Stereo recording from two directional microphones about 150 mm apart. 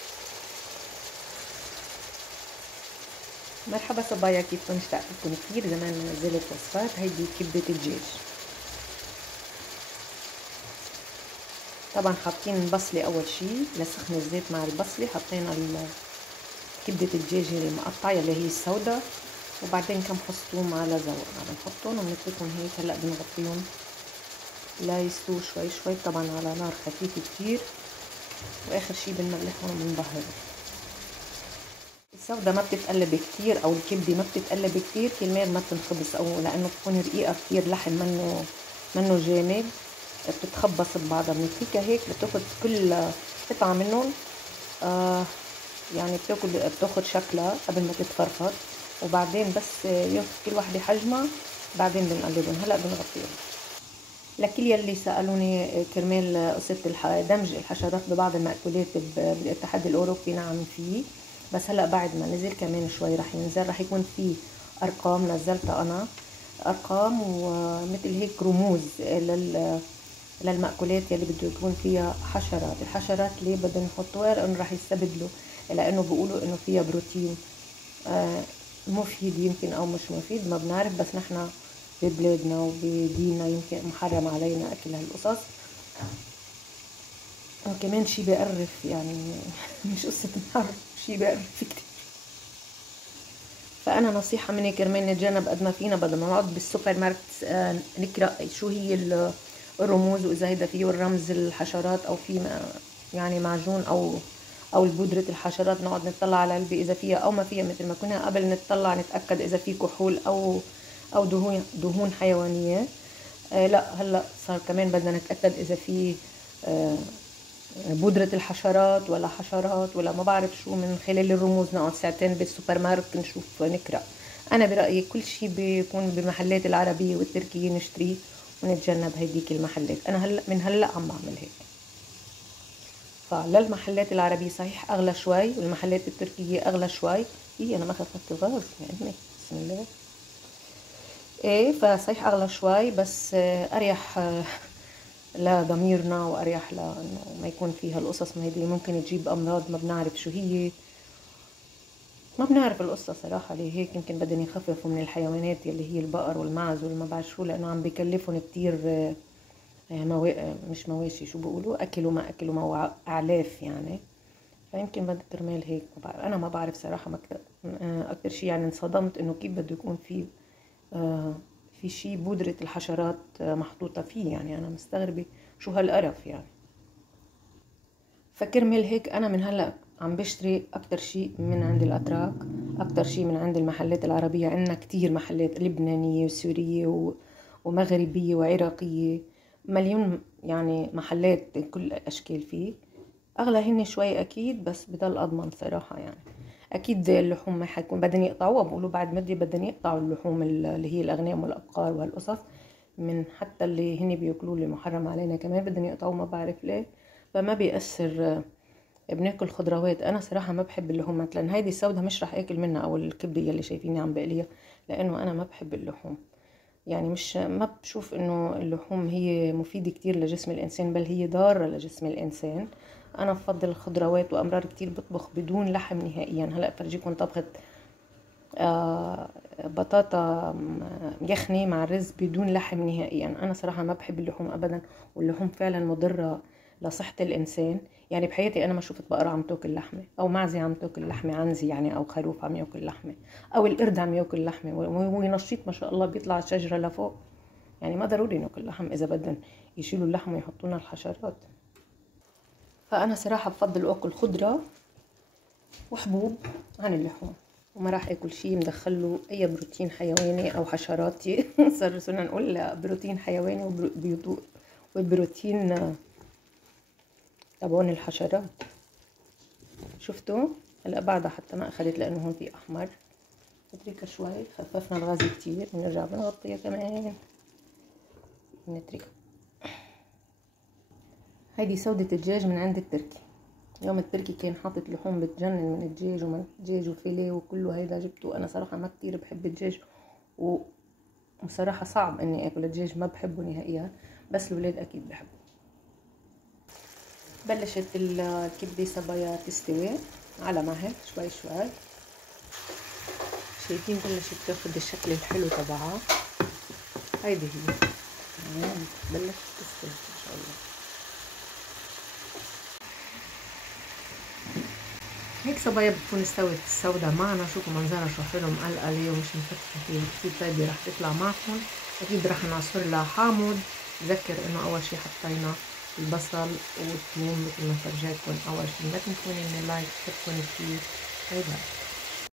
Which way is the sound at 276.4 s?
5° right (ahead or behind).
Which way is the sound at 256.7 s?
25° left (ahead or behind).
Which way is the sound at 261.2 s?
5° left (ahead or behind).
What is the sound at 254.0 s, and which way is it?
Speech, 35° right (ahead or behind).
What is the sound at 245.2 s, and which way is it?
Speech, 20° left (ahead or behind).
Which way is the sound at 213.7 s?
5° left (ahead or behind).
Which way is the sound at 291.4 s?
15° right (ahead or behind).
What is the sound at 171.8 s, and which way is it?
Speech, centre (ahead or behind).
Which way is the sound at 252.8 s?
Centre (ahead or behind).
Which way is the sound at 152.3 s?
10° left (ahead or behind).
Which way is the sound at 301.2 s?
10° left (ahead or behind).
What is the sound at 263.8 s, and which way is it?
Speech, centre (ahead or behind).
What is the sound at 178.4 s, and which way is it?
Speech, 5° left (ahead or behind).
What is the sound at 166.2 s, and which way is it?
Speech, 5° left (ahead or behind).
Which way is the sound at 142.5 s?
5° left (ahead or behind).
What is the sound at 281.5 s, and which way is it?
Speech, 20° right (ahead or behind).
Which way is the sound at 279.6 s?
Centre (ahead or behind).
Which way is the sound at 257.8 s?
5° left (ahead or behind).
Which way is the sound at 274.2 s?
40° left (ahead or behind).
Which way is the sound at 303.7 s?
5° right (ahead or behind).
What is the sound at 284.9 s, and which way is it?
Speech, 20° right (ahead or behind).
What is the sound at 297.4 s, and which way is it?
Speech, centre (ahead or behind).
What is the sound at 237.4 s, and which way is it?
Speech, 5° left (ahead or behind).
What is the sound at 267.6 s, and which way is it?
Speech, 10° left (ahead or behind).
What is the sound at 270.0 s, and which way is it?
Speech, 5° left (ahead or behind).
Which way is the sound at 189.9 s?
5° right (ahead or behind).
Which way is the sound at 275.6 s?
25° right (ahead or behind).